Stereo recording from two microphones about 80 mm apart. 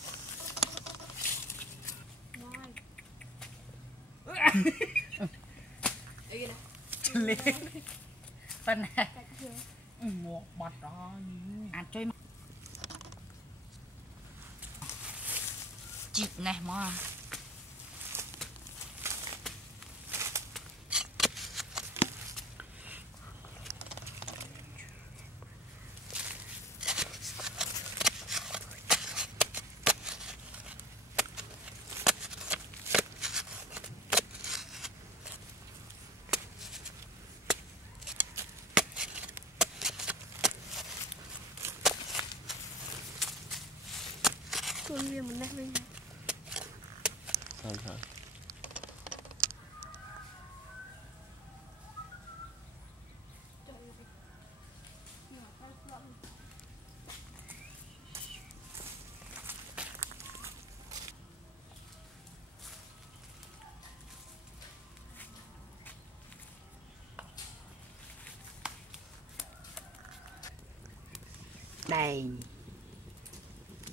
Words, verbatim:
phần này một bọt đó ăn chơi chịu này mà con viên mình đang bên này sao sao đây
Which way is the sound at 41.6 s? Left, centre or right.
Right.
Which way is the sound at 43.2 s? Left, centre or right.
Centre.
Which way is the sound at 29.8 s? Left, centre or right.
Centre.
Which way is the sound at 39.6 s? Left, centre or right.
Centre.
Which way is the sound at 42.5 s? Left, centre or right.
Centre.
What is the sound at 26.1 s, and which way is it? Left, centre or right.
Walk, centre.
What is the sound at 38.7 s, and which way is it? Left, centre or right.
Chop, centre.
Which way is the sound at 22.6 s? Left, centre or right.
Right.